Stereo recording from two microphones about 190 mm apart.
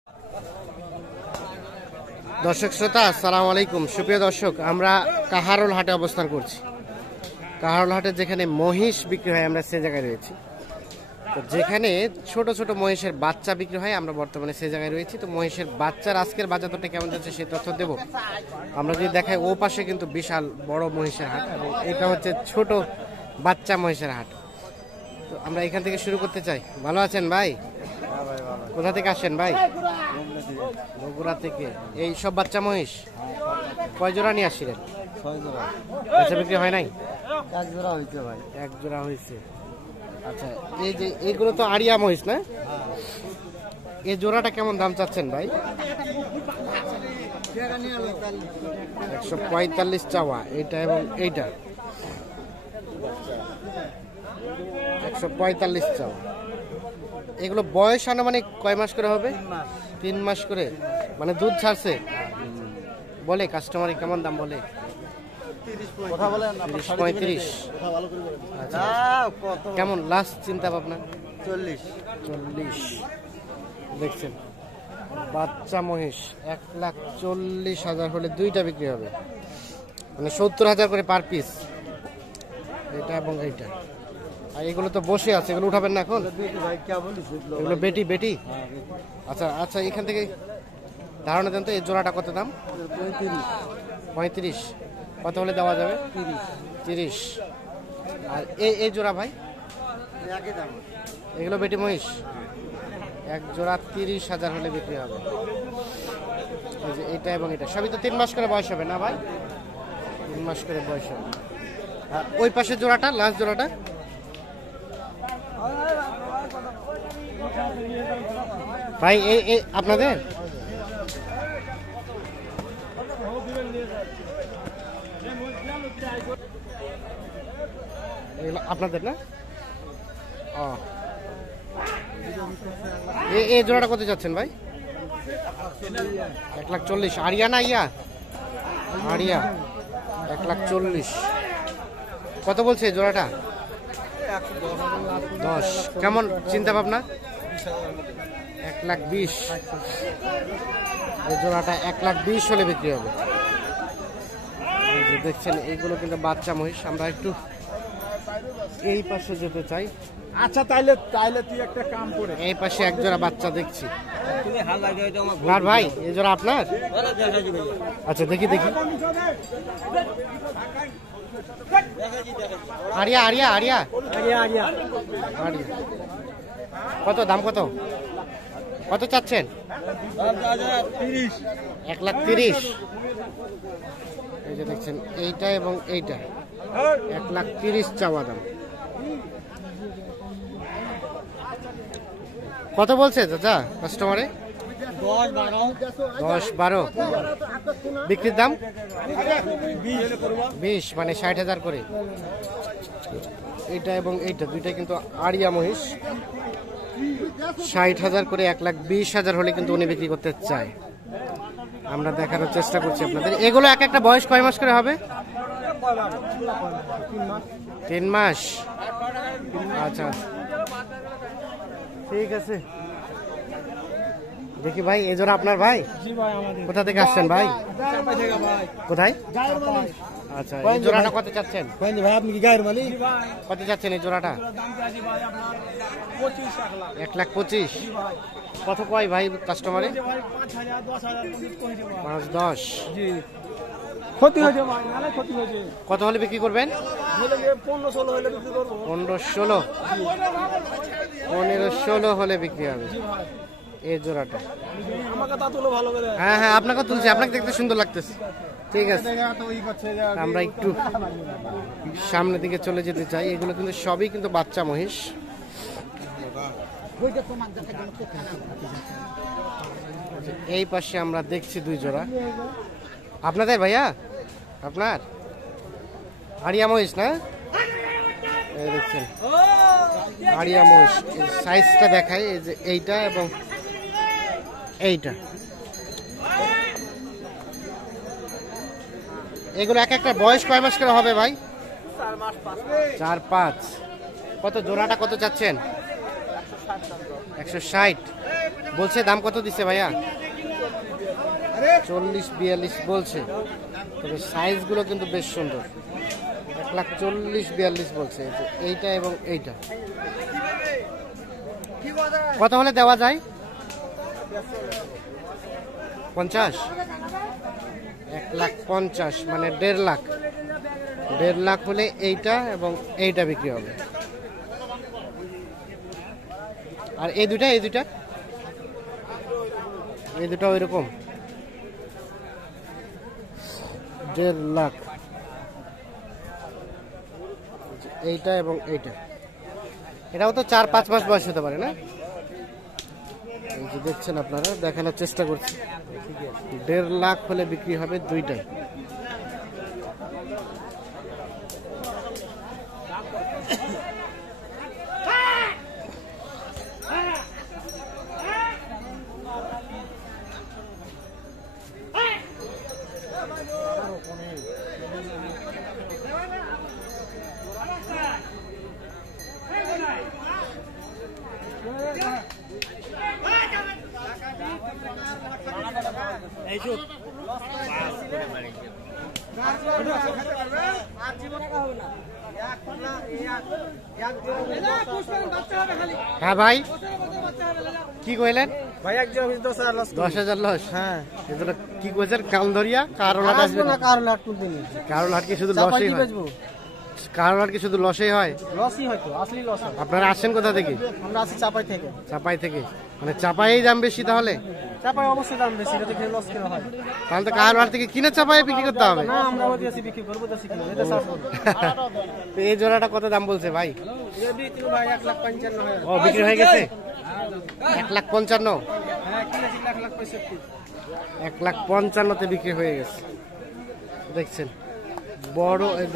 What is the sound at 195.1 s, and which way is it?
Speech, 65° right (ahead or behind).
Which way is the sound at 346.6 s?
5° right (ahead or behind).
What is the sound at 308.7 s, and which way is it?
Speech, 10° right (ahead or behind).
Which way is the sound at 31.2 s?
5° left (ahead or behind).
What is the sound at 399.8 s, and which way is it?
Speech, centre (ahead or behind).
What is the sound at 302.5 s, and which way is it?
Speech, centre (ahead or behind).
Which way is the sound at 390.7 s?
15° left (ahead or behind).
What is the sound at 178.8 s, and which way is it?
Speech, centre (ahead or behind).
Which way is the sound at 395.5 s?
20° left (ahead or behind).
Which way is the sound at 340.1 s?
5° right (ahead or behind).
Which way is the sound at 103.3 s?
5° right (ahead or behind).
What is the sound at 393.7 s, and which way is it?
Speech, 20° left (ahead or behind).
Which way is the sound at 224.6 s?
15° left (ahead or behind).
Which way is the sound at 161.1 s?
25° left (ahead or behind).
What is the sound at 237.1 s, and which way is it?
Speech, 5° right (ahead or behind).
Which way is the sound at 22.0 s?
10° left (ahead or behind).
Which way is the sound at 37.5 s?
25° left (ahead or behind).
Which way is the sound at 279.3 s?
65° left (ahead or behind).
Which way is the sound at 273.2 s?
Centre (ahead or behind).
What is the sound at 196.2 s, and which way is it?
A man's voice, centre (ahead or behind).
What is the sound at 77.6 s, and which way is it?
Speech, centre (ahead or behind).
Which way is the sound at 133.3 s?
5° left (ahead or behind).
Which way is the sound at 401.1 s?
20° left (ahead or behind).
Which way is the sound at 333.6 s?
25° left (ahead or behind).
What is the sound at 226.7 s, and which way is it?
A man's voice, 5° left (ahead or behind).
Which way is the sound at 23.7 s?
Centre (ahead or behind).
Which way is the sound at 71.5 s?
Centre (ahead or behind).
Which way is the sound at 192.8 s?
5° right (ahead or behind).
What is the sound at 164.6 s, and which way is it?
Speech, 50° left (ahead or behind).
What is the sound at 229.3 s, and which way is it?
A man's voice, 35° left (ahead or behind).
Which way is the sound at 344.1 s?
10° right (ahead or behind).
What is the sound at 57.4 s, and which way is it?
Speech, centre (ahead or behind).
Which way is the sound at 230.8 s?
5° left (ahead or behind).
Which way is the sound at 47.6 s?
60° left (ahead or behind).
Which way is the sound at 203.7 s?
Centre (ahead or behind).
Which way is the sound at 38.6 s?
10° left (ahead or behind).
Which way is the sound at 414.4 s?
60° left (ahead or behind).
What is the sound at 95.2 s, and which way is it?
Speech, centre (ahead or behind).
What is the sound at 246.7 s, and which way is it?
Speech, 45° left (ahead or behind).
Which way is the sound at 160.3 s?
50° left (ahead or behind).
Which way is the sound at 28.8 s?
Centre (ahead or behind).